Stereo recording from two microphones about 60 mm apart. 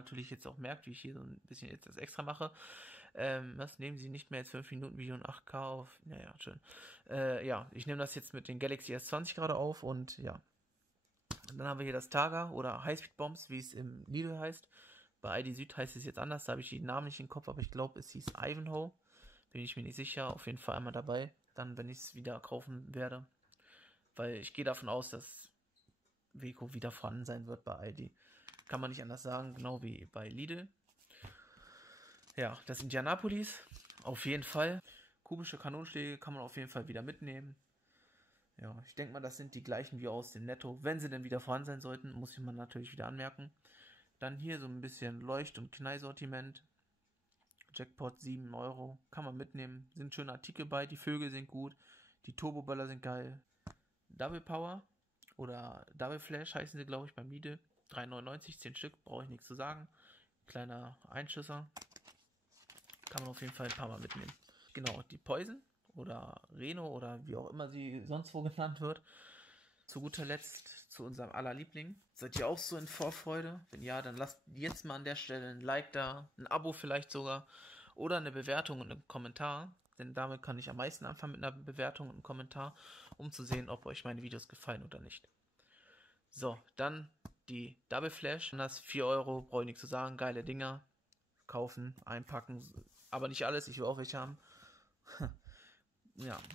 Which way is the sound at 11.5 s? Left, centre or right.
Right.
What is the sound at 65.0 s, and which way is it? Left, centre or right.
Speech, right.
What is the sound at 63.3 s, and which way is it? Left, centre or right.
Speech, right.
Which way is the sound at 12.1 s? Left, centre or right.
Right.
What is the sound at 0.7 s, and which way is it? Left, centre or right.
Speech, right.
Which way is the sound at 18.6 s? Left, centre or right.
Right.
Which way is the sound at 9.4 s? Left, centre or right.
Right.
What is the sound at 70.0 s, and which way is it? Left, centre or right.
Speech, right.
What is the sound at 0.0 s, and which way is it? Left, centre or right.
Speech, right.